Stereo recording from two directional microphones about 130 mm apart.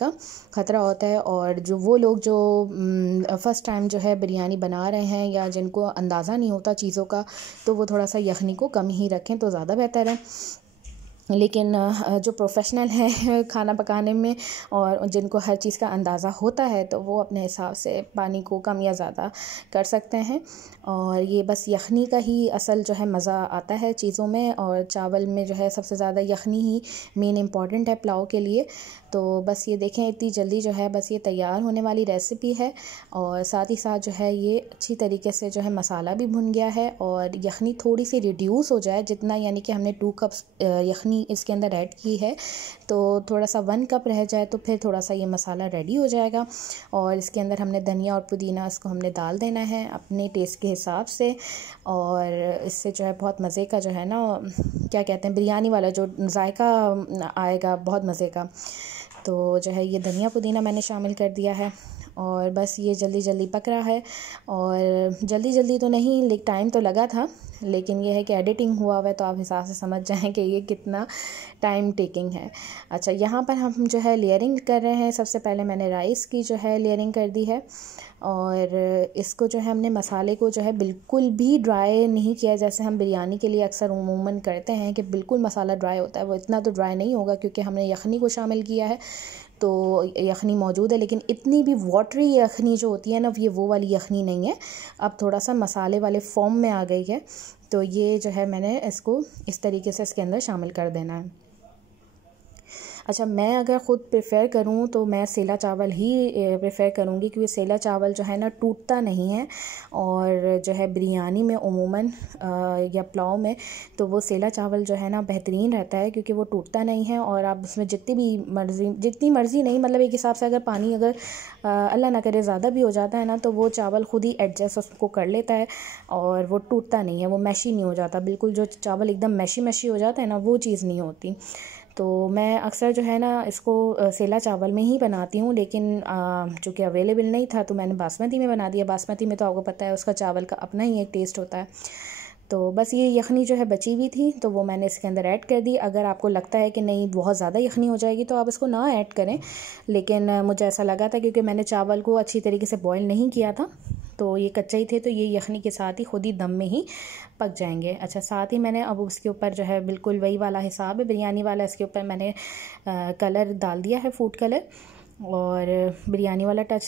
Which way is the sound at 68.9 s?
40° right (ahead or behind).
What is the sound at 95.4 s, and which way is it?
A woman's voice, 35° right (ahead or behind).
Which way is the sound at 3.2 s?
40° right (ahead or behind).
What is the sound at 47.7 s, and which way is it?
A woman's voice, 35° right (ahead or behind).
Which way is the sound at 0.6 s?
40° right (ahead or behind).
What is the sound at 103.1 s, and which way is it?
A woman's voice, 35° right (ahead or behind).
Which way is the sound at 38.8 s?
35° right (ahead or behind).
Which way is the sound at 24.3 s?
40° right (ahead or behind).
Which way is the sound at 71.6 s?
35° right (ahead or behind).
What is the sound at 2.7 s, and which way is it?
Mantra, 30° right (ahead or behind).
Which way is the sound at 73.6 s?
25° right (ahead or behind).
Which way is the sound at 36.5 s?
40° right (ahead or behind).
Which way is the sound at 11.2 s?
55° right (ahead or behind).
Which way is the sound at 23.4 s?
35° right (ahead or behind).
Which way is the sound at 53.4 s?
45° right (ahead or behind).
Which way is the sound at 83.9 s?
25° right (ahead or behind).